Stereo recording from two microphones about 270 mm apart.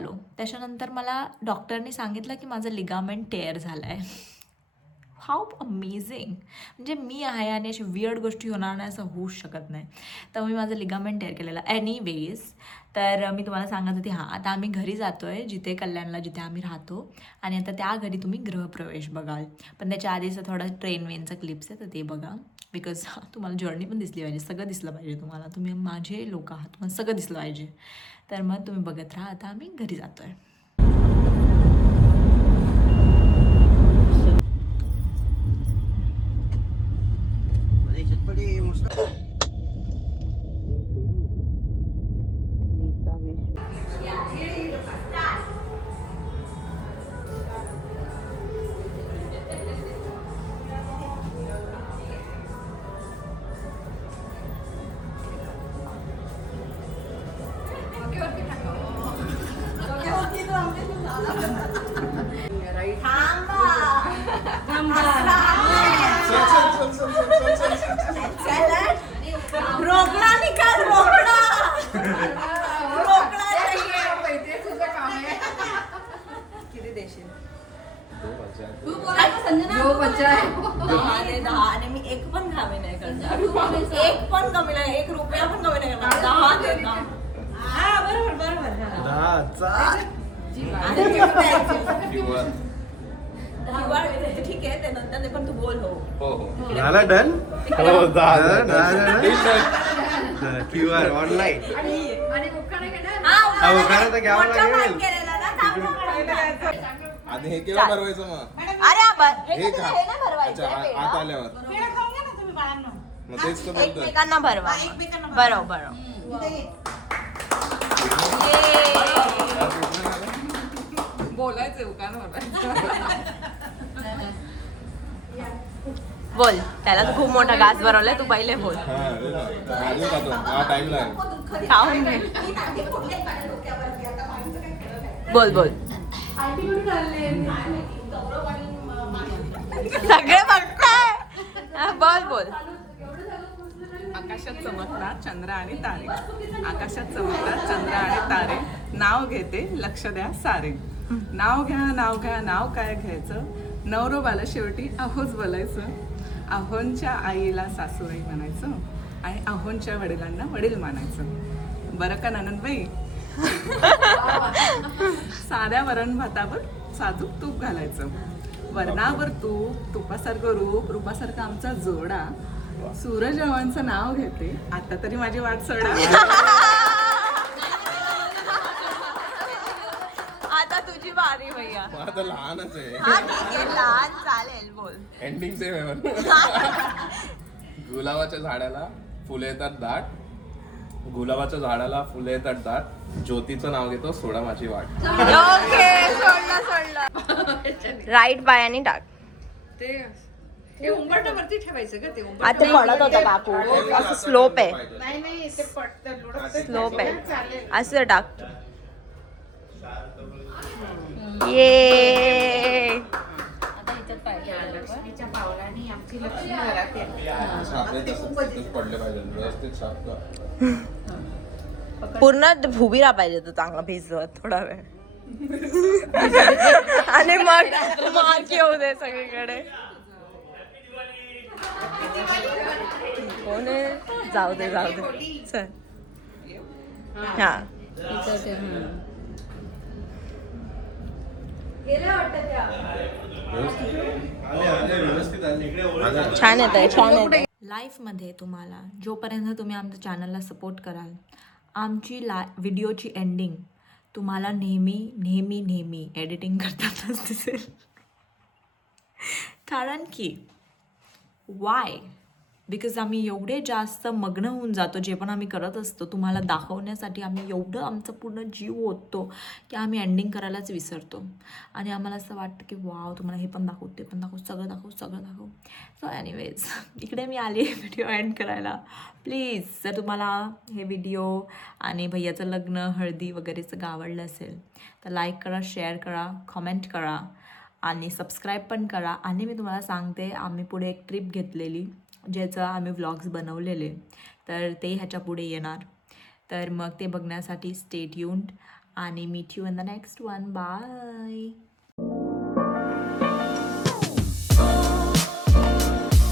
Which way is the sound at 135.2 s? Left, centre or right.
Centre.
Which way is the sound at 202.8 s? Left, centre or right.
Centre.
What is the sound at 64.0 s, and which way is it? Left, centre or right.
Chuckle, centre.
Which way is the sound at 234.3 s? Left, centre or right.
Centre.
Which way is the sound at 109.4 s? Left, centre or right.
Centre.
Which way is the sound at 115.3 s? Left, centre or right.
Centre.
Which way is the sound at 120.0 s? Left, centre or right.
Centre.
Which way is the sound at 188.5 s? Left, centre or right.
Centre.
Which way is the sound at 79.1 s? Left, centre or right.
Centre.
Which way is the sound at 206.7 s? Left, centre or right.
Centre.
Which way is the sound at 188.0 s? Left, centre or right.
Centre.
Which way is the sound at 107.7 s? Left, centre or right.
Centre.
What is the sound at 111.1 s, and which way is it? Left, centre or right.
Speech, centre.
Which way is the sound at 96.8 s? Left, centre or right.
Centre.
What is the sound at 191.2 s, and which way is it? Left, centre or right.
Speech, centre.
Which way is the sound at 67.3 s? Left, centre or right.
Centre.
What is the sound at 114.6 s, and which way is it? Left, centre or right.
A woman's voice, centre.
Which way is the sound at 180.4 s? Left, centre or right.
Centre.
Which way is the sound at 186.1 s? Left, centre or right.
Centre.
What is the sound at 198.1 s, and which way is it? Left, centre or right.
Speech, centre.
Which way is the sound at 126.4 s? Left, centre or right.
Centre.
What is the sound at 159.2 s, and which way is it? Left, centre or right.
A woman's voice, centre.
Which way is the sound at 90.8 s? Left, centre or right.
Centre.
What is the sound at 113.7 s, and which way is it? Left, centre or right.
Speech, centre.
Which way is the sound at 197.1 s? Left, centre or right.
Left.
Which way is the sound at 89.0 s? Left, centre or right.
Right.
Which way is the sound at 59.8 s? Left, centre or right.
Centre.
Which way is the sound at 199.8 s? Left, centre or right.
Left.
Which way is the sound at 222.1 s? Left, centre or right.
Right.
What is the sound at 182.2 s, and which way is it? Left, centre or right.
A woman's voice, centre.